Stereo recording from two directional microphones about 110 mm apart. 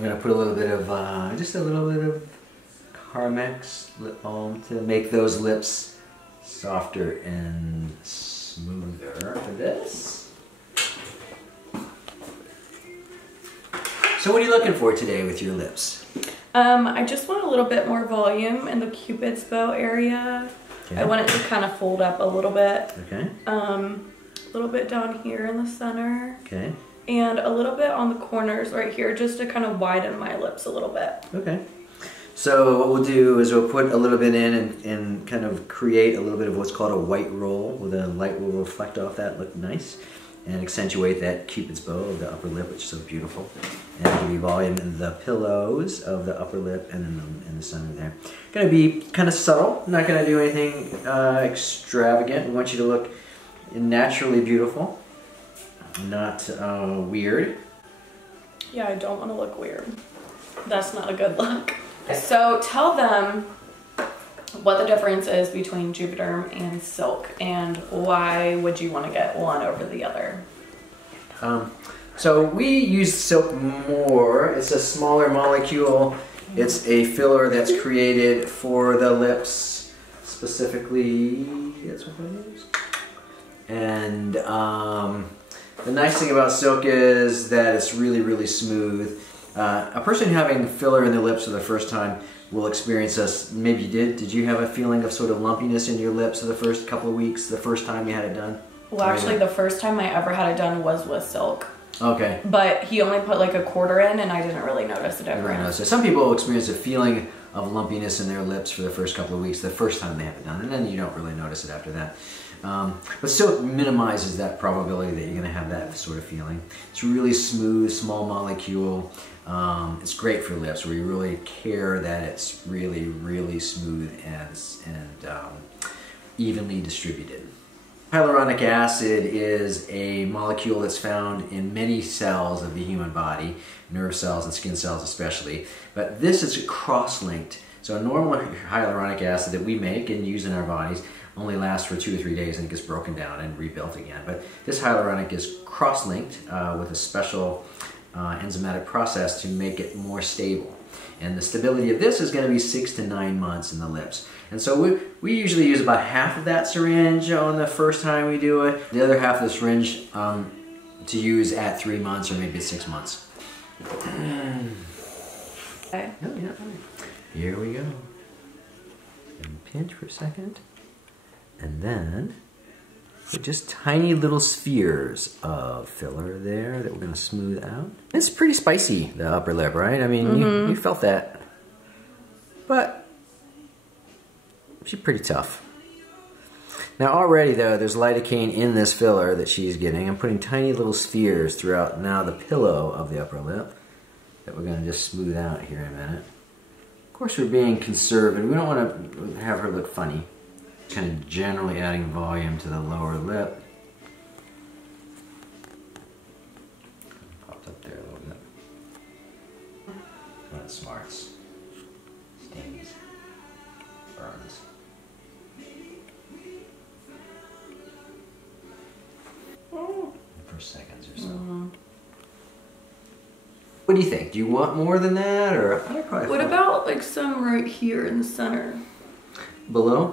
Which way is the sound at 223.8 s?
5° right (ahead or behind).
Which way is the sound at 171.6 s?
20° right (ahead or behind).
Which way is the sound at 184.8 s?
25° right (ahead or behind).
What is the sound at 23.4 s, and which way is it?
Speech, 5° left (ahead or behind).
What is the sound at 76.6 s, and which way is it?
Speech, centre (ahead or behind).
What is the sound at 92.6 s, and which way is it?
Speech, 5° right (ahead or behind).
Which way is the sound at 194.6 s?
15° right (ahead or behind).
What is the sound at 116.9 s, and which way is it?
Speech, 10° right (ahead or behind).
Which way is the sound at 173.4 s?
20° right (ahead or behind).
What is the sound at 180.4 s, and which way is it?
Speech, centre (ahead or behind).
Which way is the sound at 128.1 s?
5° right (ahead or behind).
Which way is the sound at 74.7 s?
15° right (ahead or behind).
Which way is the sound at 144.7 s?
10° right (ahead or behind).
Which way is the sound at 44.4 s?
5° right (ahead or behind).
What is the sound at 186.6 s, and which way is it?
Speech, 25° right (ahead or behind).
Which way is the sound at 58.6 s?
5° left (ahead or behind).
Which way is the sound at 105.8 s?
10° right (ahead or behind).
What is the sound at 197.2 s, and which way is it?
Speech, 15° right (ahead or behind).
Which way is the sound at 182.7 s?
25° right (ahead or behind).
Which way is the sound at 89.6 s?
5° right (ahead or behind).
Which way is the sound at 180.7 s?
25° right (ahead or behind).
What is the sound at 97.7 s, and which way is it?
Speech, 10° right (ahead or behind).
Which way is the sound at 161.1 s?
Centre (ahead or behind).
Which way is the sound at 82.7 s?
5° right (ahead or behind).